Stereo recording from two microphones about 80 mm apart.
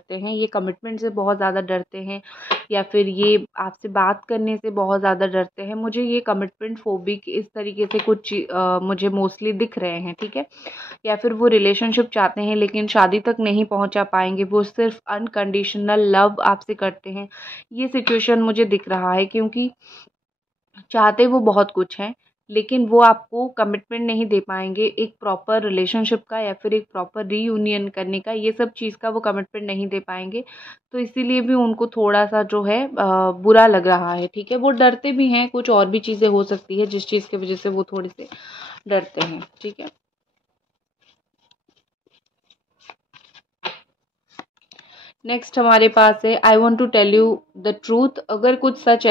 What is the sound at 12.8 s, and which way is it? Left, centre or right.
A woman's voice, centre.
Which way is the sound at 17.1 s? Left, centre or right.
Left.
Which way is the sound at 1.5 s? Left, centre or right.
Centre.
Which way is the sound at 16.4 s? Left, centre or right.
Centre.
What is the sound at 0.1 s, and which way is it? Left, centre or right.
Speech, left.